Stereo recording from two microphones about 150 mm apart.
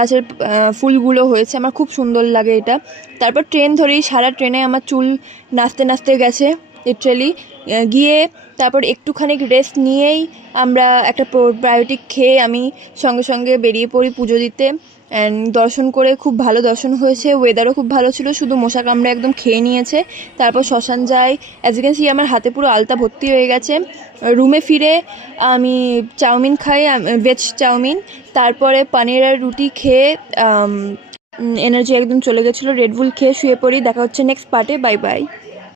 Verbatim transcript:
গাছের ফুলগুলো হয়েছে, আমার খুব সুন্দর লাগে এটা। তারপর ট্রেন ধরি, সারা ট্রেনে আমার চুল নাচতে নাচতে গেছে লিটারালি। গিয়ে তারপর একটুখানি রেস্ট নিয়েই আমরা একটা প্রোবায়োটিক খেয়ে আমি সঙ্গে সঙ্গে বেরিয়ে পড়ি পুজো দিতে। অ্যান্ড দর্শন করে খুব ভালো দর্শন হয়েছে, ওয়েদারও খুব ভালো ছিল, শুধু মশা কামড়ে একদম খেয়ে নিয়েছে। তারপর শ্মশান যাই, অ্যাজ ইউ ক্যান সি আমার হাতে পুরো আলতা ভর্তি হয়ে গেছে। রুমে ফিরে আমি চাউমিন খাই, ভেজ চাউমিন, তারপরে পানির আর রুটি খেয়ে এনার্জি একদম চলে গেছিলো। রেডবুল খেয়ে শুয়ে পড়ি। দেখা হচ্ছে নেক্সট পার্টে, বাই বাই।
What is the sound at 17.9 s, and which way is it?
Speech, 65° right (ahead or behind).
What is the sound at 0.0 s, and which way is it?
Speech, 50° right (ahead or behind).